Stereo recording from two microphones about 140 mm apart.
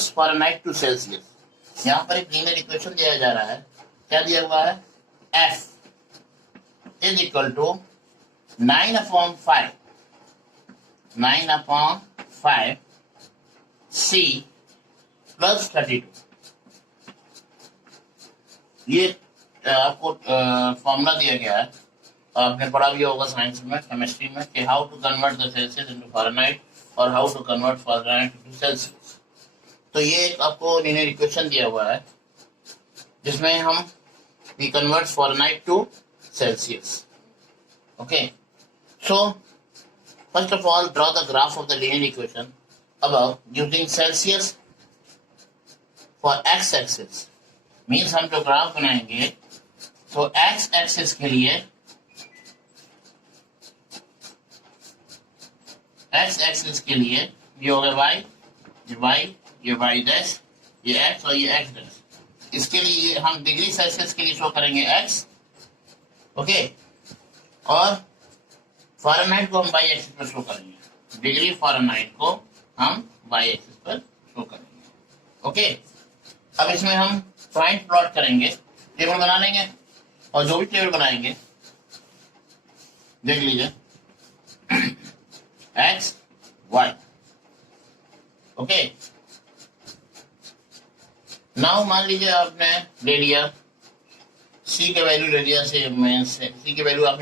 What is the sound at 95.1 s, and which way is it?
A man's voice, 25° right (ahead or behind).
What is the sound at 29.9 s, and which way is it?
A man's voice, 25° right (ahead or behind).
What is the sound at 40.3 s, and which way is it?
Speech, 25° right (ahead or behind).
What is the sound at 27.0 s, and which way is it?
A man's voice, 30° right (ahead or behind).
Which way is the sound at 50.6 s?
10° right (ahead or behind).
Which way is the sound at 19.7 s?
30° right (ahead or behind).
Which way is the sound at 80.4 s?
25° right (ahead or behind).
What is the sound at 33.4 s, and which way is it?
A man's voice, 30° right (ahead or behind).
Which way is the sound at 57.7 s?
30° right (ahead or behind).